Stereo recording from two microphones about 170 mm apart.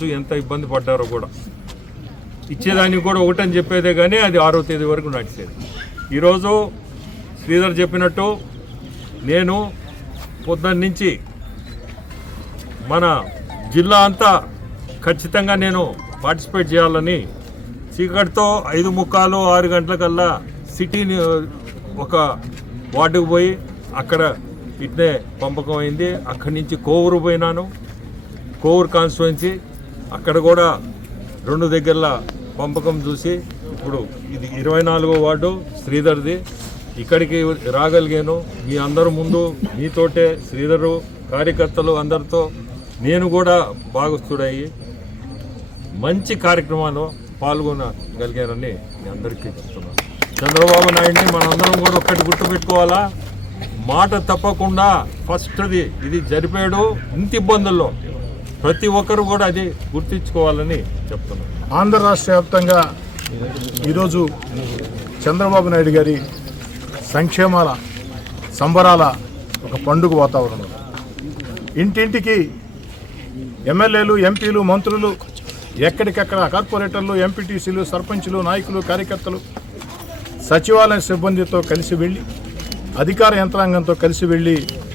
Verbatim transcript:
ఎంత ఇబ్బంది పడ్డారో కూడా ఇచ్చేదానికి కూడా ఒకటని చెప్పేదే కానీ అది ఆరో తేదీ వరకు నడిచేది. ఈరోజు శ్రీధర్ చెప్పినట్టు నేను పొద్దున్న నుంచి మన జిల్లా అంతా ఖచ్చితంగా నేను పార్టిసిపేట్ చేయాలని చీకటితో ఐదు ముక్కాలు ఆరు గంటలకల్లా సిటీని ఒక వార్డుకు పోయి అక్కడ ఇట్నే పంపకం అయింది. అక్కడి నుంచి కోవూరు పోయినాను, కోవూరు కాన్స్టిట్యుయెన్సీ అక్కడ కూడా రెండు దగ్గరల పంపకం చూసి ఇప్పుడు ఇది ఇరవై నాలుగో వార్డు శ్రీధర్ది. ఇక్కడికి రాగలిగాను మీ అందరూ ముందు మీతోటే శ్రీధరు కార్యకర్తలు అందరితో నేను కూడా భాగస్తుడయ్యి మంచి కార్యక్రమాల్లో పాల్గొనగలిగారని మీ అందరికీ చెప్తున్నాను. చంద్రబాబు నాయుడిని మనందరం కూడా ఒక్కటి గుర్తుపెట్టుకోవాలా, మాట తప్పకుండా ఫస్ట్ది ఇది జరిపాడు. ఇంత ఇబ్బందుల్లో ప్రతి ఒక్కరు కూడా అది గుర్తించుకోవాలని చెప్తున్నాను. ఆంధ్ర రాష్ట్ర వ్యాప్తంగా ఈరోజు చంద్రబాబు నాయుడు గారి సంక్షేమాల సంబరాల ఒక పండుగ వాతావరణం. ఇంటింటికి ఎమ్మెల్యేలు, ఎంపీలు, మంత్రులు, ఎక్కడికక్కడ కార్పొరేటర్లు, ఎంపీటీసీలు, సర్పంచులు, నాయకులు, కార్యకర్తలు సచివాలయ సిబ్బందితో కలిసి వెళ్ళి, అధికార యంత్రాంగంతో కలిసి వెళ్ళి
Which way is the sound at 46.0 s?
10° left (ahead or behind).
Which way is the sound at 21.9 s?
15° left (ahead or behind).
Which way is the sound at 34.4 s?
25° left (ahead or behind).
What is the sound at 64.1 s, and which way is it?
A man's voice, 15° left (ahead or behind).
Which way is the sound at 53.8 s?
10° left (ahead or behind).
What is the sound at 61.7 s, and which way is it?
Speech, 5° left (ahead or behind).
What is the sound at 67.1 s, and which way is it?
Speech, 5° right (ahead or behind).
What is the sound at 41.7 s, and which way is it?
Speech, 35° left (ahead or behind).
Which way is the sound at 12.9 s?
10° left (ahead or behind).